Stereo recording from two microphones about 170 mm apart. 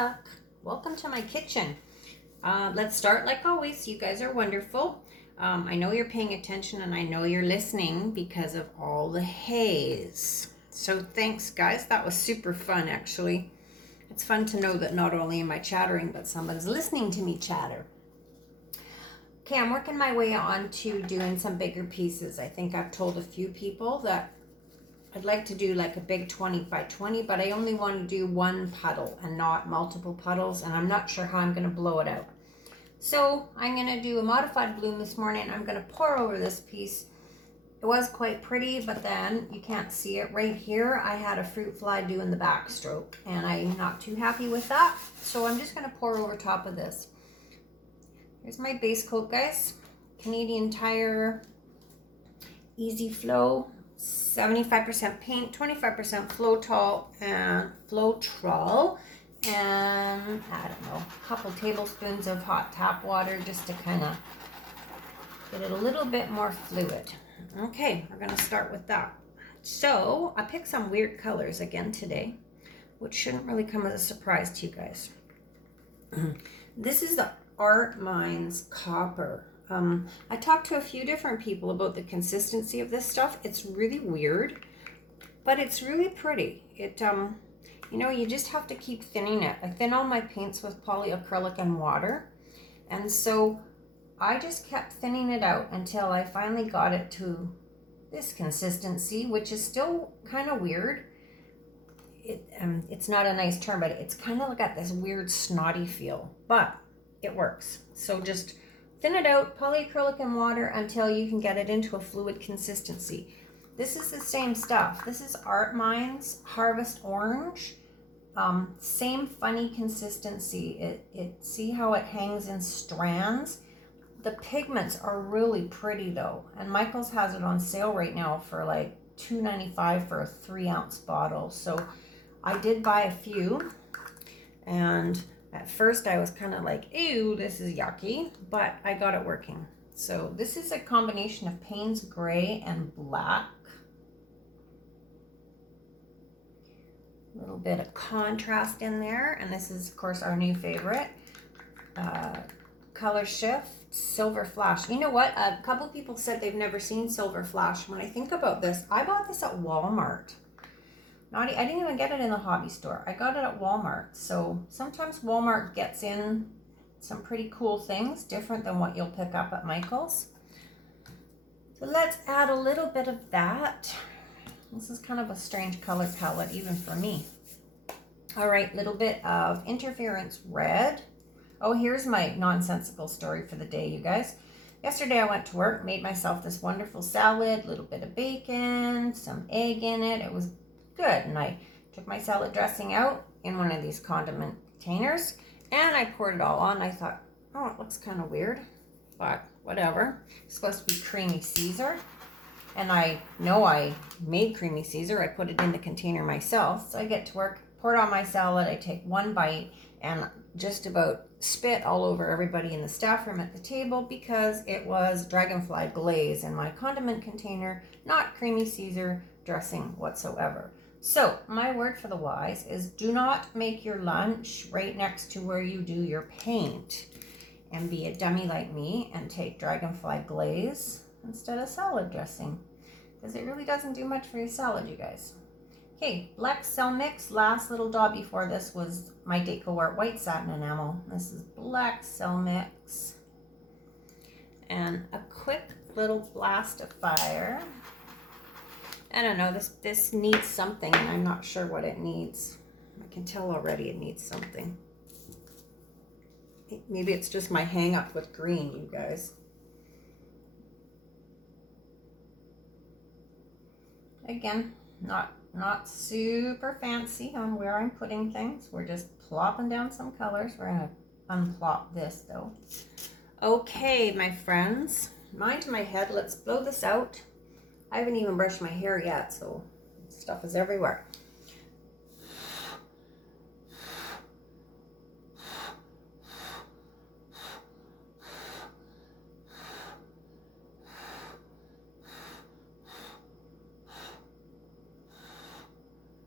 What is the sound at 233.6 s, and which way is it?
Speech, 15° left (ahead or behind).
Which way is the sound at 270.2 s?
25° left (ahead or behind).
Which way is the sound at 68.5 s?
60° left (ahead or behind).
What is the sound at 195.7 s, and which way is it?
Speech, 35° left (ahead or behind).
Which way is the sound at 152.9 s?
25° left (ahead or behind).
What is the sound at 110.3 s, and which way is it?
A woman's voice, 25° left (ahead or behind).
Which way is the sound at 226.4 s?
35° left (ahead or behind).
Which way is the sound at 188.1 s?
20° left (ahead or behind).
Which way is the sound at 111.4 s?
40° left (ahead or behind).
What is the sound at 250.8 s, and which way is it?
Speech, 20° left (ahead or behind).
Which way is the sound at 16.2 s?
25° left (ahead or behind).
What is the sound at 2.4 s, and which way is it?
A woman's voice, 35° left (ahead or behind).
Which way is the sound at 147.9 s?
40° left (ahead or behind).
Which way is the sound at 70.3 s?
60° left (ahead or behind).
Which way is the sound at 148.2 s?
55° left (ahead or behind).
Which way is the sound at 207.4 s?
20° left (ahead or behind).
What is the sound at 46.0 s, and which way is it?
Speech, 25° left (ahead or behind).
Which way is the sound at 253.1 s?
40° left (ahead or behind).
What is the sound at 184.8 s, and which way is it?
Speech, 15° left (ahead or behind).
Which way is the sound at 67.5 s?
55° left (ahead or behind).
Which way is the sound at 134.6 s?
35° left (ahead or behind).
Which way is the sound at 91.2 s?
30° left (ahead or behind).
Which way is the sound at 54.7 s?
60° left (ahead or behind).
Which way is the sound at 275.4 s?
25° left (ahead or behind).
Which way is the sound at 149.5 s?
40° left (ahead or behind).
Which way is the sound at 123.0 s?
20° left (ahead or behind).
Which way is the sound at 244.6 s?
35° left (ahead or behind).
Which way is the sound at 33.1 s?
25° left (ahead or behind).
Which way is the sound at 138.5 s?
55° left (ahead or behind).